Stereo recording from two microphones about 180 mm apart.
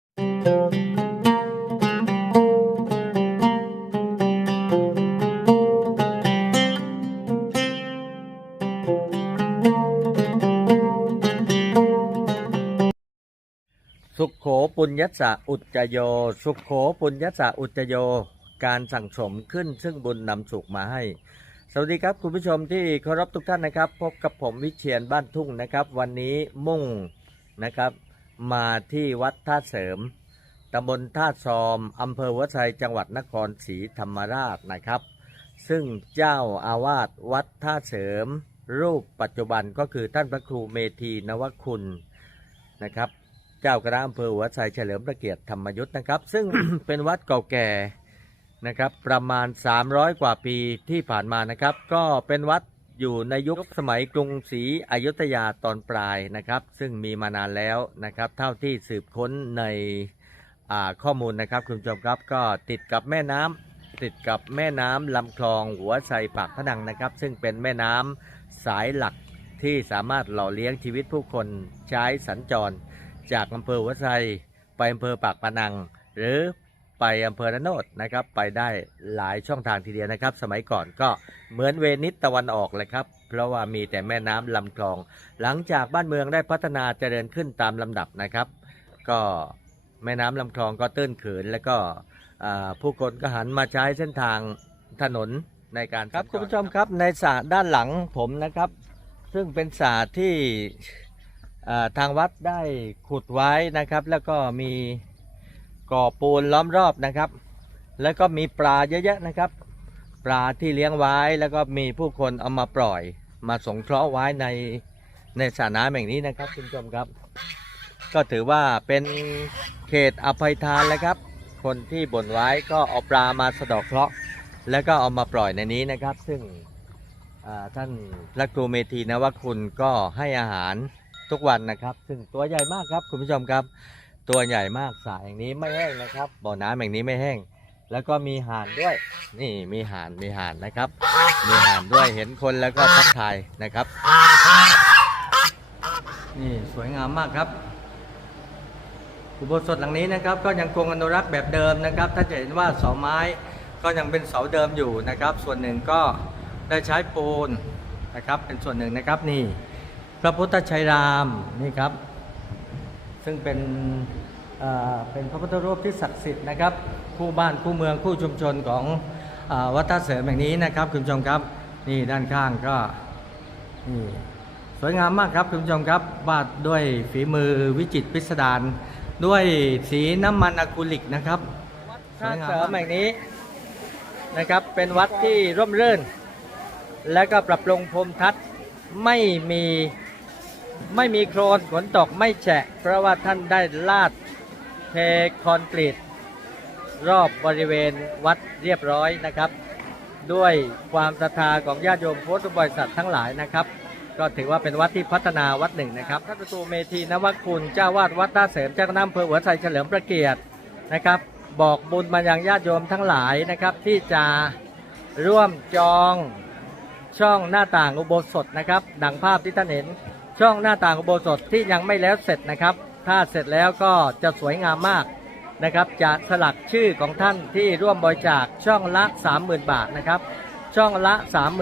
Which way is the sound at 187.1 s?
5° right (ahead or behind).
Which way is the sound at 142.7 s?
20° left (ahead or behind).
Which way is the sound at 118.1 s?
Centre (ahead or behind).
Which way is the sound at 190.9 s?
5° right (ahead or behind).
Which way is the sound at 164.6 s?
15° right (ahead or behind).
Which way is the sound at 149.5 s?
5° right (ahead or behind).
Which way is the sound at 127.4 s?
5° right (ahead or behind).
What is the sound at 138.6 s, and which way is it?
Speech, 55° right (ahead or behind).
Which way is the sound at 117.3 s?
70° right (ahead or behind).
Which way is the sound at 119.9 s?
5° right (ahead or behind).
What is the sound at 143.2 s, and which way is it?
Goose, centre (ahead or behind).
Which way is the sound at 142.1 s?
Centre (ahead or behind).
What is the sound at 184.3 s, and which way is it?
A man's voice, 5° right (ahead or behind).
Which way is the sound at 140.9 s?
20° left (ahead or behind).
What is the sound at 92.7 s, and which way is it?
Speech, 10° right (ahead or behind).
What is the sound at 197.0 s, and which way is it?
Speech, 10° right (ahead or behind).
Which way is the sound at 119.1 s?
45° right (ahead or behind).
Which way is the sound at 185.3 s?
5° right (ahead or behind).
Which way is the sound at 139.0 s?
55° right (ahead or behind).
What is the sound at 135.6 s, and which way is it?
Speech, 60° right (ahead or behind).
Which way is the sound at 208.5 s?
10° right (ahead or behind).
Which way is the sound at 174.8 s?
10° left (ahead or behind).